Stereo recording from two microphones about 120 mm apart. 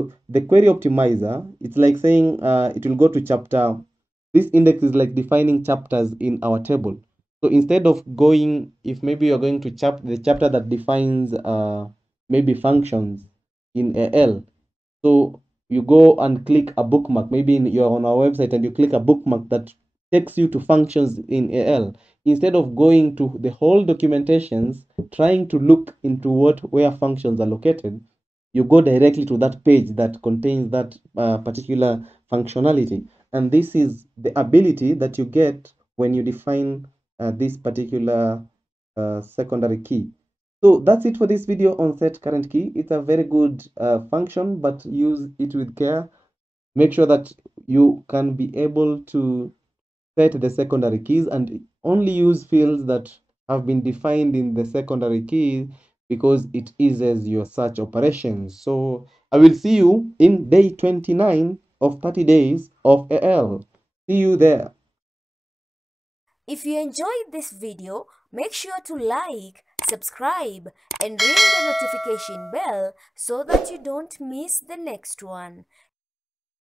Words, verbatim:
the query optimizer, it's like saying uh, it will go to chapter. This index is like defining chapters in our table. So instead of going, if maybe you're going to chap the chapter that defines uh, maybe functions in A L, so you go and click a bookmark. Maybe in, you're on our website and you click a bookmark that takes you to functions in A L. Instead of going to the whole documentations, trying to look into what where functions are located, you go directly to that page that contains that uh, particular functionality. And this is the ability that you get when you define uh, this particular uh, secondary key. So that's it for this video on set current key. It's a very good uh, function, but use it with care. Make sure that you can be able to set the secondary keys and only use fields that have been defined in the secondary key, because it eases your search operations. So I will see you in day twenty-nine of thirty days of A L. See you there. If you enjoyed this video, make sure to like, subscribe, and ring the notification bell so that you don't miss the next one.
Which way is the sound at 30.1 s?
15° right (ahead or behind).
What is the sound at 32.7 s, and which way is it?
Speech, 15° right (ahead or behind).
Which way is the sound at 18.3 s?
15° right (ahead or behind).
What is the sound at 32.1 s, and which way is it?
Speech, 60° right (ahead or behind).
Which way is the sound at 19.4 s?
15° right (ahead or behind).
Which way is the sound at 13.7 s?
10° right (ahead or behind).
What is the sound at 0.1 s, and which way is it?
Speech, 20° right (ahead or behind).